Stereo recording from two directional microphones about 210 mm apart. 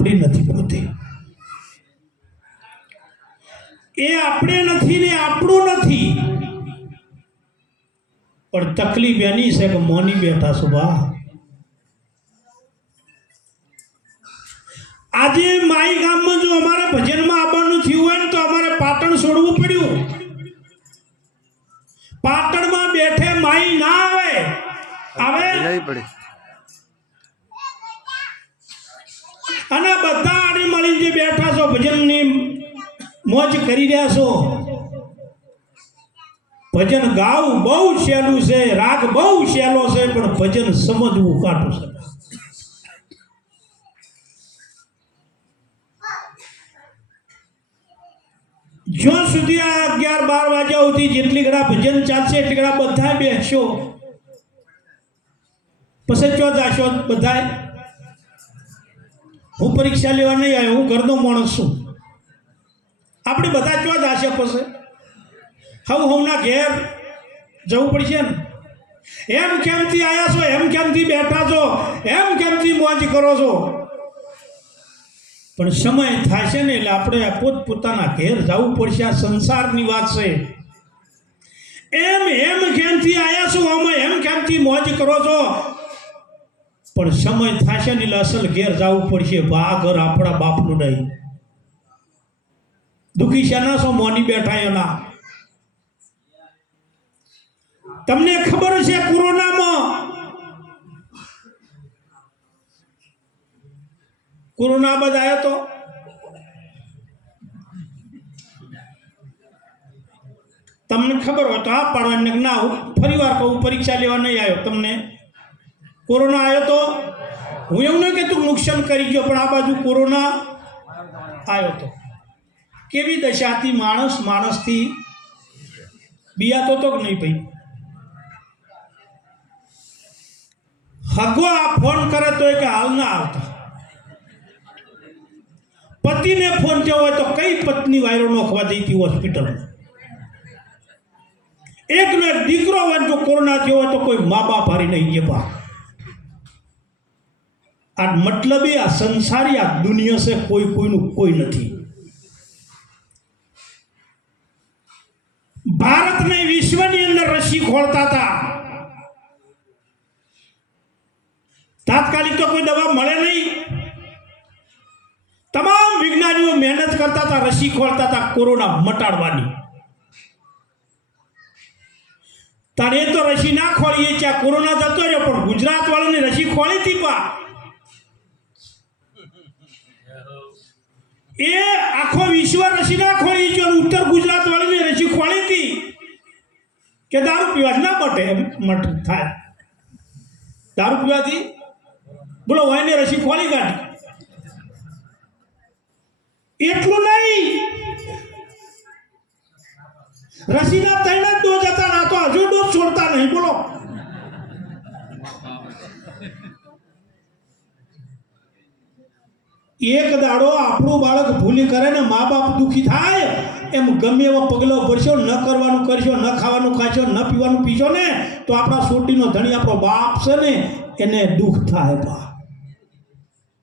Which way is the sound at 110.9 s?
55° right (ahead or behind).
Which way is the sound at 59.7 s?
55° right (ahead or behind).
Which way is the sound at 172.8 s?
55° right (ahead or behind).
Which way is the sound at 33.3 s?
55° right (ahead or behind).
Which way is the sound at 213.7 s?
55° right (ahead or behind).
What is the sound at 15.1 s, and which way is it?
A man's voice, 50° right (ahead or behind).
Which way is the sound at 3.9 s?
55° right (ahead or behind).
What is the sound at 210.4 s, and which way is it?
A man's voice, 55° right (ahead or behind).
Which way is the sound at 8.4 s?
55° right (ahead or behind).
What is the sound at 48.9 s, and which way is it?
A man's voice, 55° right (ahead or behind).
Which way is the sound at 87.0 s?
55° right (ahead or behind).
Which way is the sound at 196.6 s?
55° right (ahead or behind).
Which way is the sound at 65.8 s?
50° right (ahead or behind).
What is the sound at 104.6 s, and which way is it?
A man's voice, 55° right (ahead or behind).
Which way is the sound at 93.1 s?
55° right (ahead or behind).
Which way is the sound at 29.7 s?
50° right (ahead or behind).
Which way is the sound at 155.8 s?
55° right (ahead or behind).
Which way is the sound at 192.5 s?
55° right (ahead or behind).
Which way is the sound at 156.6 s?
55° right (ahead or behind).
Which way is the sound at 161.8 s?
55° right (ahead or behind).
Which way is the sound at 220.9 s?
55° right (ahead or behind).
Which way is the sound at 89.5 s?
55° right (ahead or behind).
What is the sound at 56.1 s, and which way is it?
A man's voice, 55° right (ahead or behind).